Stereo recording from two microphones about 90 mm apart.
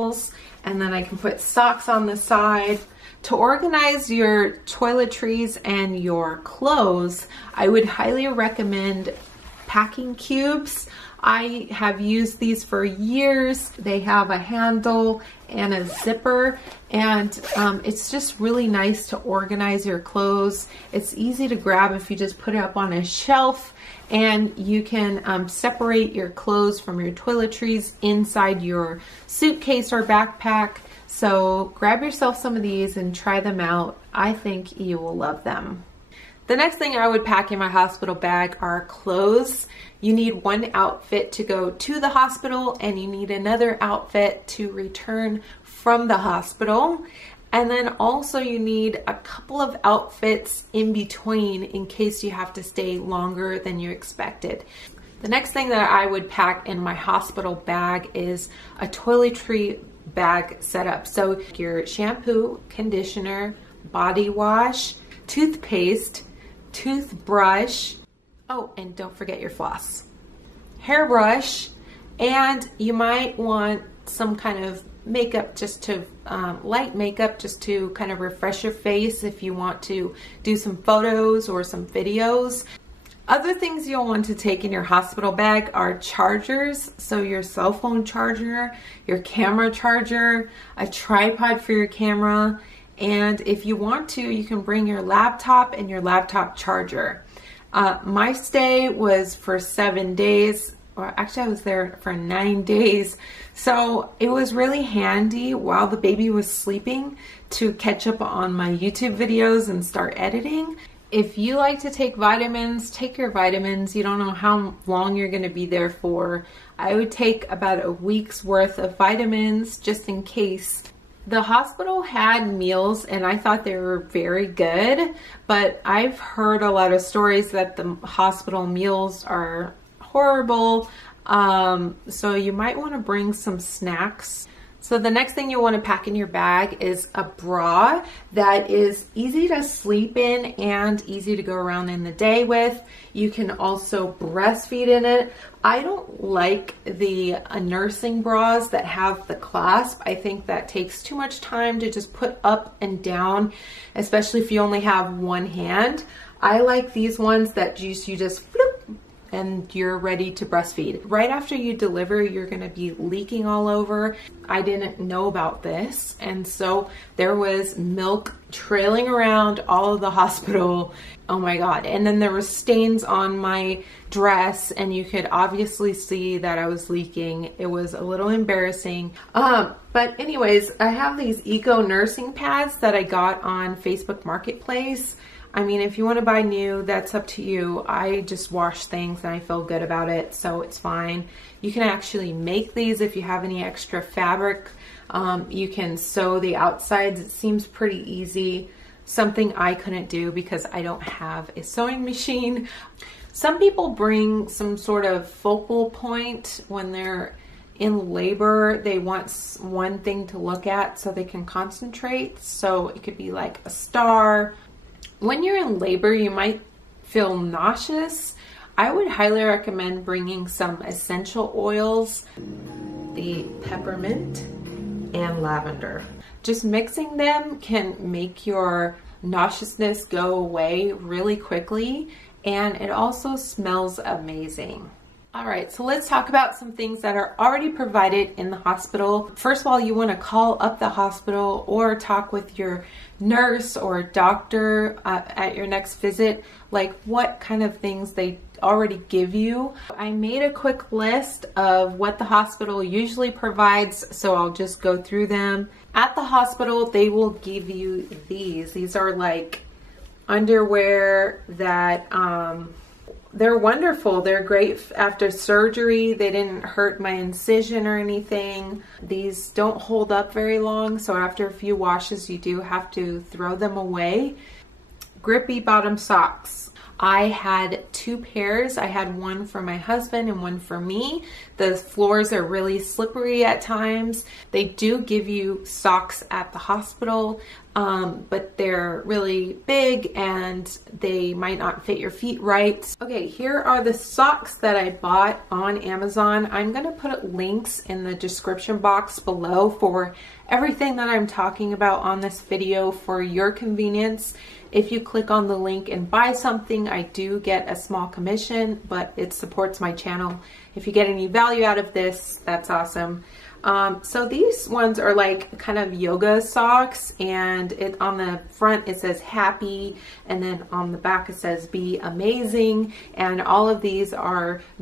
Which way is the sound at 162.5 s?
5° right (ahead or behind).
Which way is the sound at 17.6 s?
5° right (ahead or behind).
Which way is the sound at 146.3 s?
Centre (ahead or behind).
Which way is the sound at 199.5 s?
Centre (ahead or behind).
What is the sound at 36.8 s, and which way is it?
Speech, 5° left (ahead or behind).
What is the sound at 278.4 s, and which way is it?
Speech, 5° left (ahead or behind).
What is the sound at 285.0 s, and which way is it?
A woman's voice, centre (ahead or behind).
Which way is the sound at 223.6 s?
Centre (ahead or behind).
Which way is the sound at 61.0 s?
Centre (ahead or behind).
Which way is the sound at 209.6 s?
15° left (ahead or behind).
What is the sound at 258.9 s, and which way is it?
Speech, 10° left (ahead or behind).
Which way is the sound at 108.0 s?
20° left (ahead or behind).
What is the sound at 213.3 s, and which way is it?
Speech, centre (ahead or behind).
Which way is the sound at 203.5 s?
5° right (ahead or behind).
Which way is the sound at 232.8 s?
Centre (ahead or behind).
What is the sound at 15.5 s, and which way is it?
Speech, 10° right (ahead or behind).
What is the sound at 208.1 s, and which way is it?
Speech, 5° right (ahead or behind).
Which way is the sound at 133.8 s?
10° left (ahead or behind).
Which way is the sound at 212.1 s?
15° left (ahead or behind).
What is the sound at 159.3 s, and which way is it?
Speech, 5° right (ahead or behind).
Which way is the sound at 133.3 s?
20° left (ahead or behind).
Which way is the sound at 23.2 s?
10° right (ahead or behind).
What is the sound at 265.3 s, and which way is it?
Speech, 15° left (ahead or behind).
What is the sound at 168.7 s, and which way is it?
A woman's voice, centre (ahead or behind).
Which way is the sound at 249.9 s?
5° left (ahead or behind).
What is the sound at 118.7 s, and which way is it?
Speech, 5° left (ahead or behind).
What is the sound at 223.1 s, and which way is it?
Speech, 15° left (ahead or behind).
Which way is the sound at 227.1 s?
Centre (ahead or behind).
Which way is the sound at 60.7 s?
10° left (ahead or behind).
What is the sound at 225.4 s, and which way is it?
Speech, 5° left (ahead or behind).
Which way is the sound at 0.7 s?
10° right (ahead or behind).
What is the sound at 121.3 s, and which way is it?
Speech, 5° left (ahead or behind).